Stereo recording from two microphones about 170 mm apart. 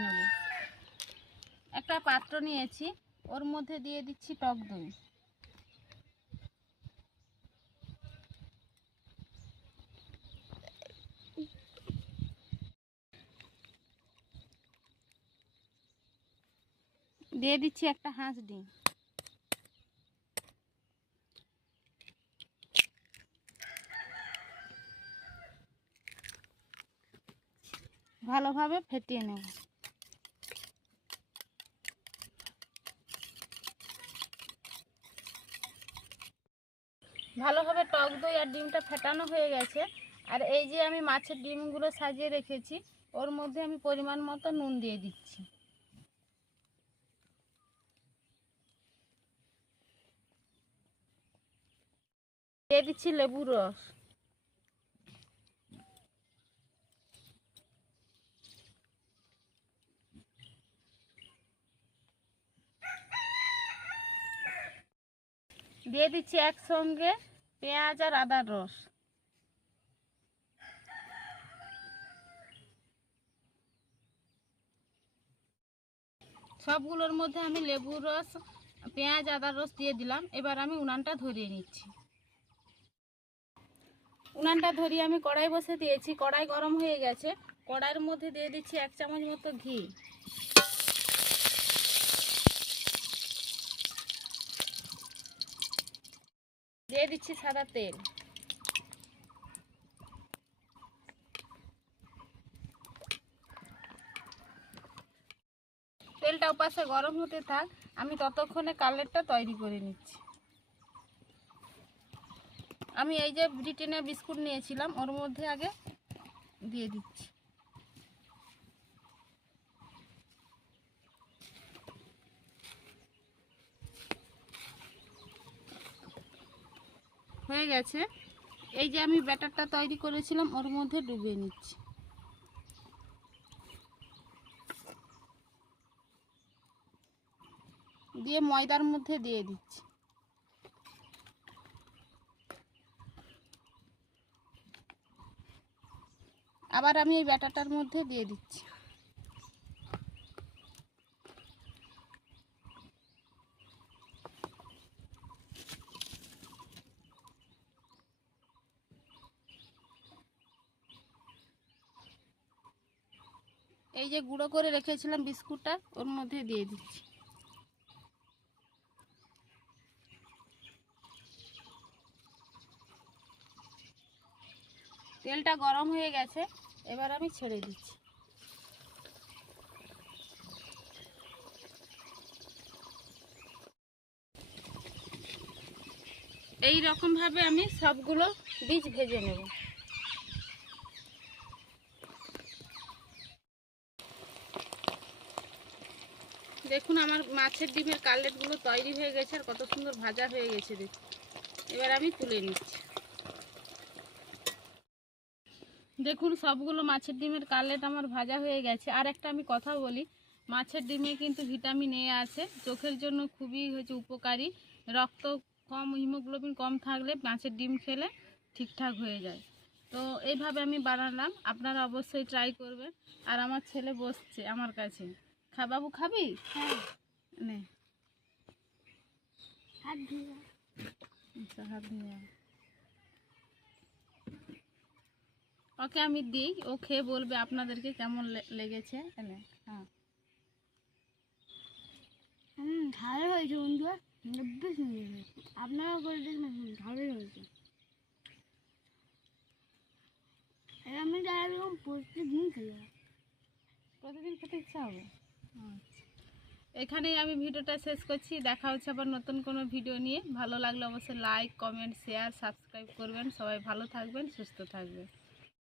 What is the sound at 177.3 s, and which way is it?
Speech, 30° right (ahead or behind).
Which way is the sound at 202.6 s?
25° right (ahead or behind).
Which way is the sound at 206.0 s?
35° right (ahead or behind).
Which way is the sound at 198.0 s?
90° right.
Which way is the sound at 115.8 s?
55° right (ahead or behind).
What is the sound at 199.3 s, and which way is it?
Speech, 80° right.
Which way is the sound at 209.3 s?
40° right (ahead or behind).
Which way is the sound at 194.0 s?
30° right (ahead or behind).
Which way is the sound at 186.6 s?
75° right (ahead or behind).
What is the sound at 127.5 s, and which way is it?
Speech, 10° right (ahead or behind).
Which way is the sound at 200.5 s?
25° right (ahead or behind).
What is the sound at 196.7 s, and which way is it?
Speech, 80° right.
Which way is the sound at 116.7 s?
Centre (ahead or behind).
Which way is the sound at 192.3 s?
20° right (ahead or behind).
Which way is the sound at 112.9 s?
Centre (ahead or behind).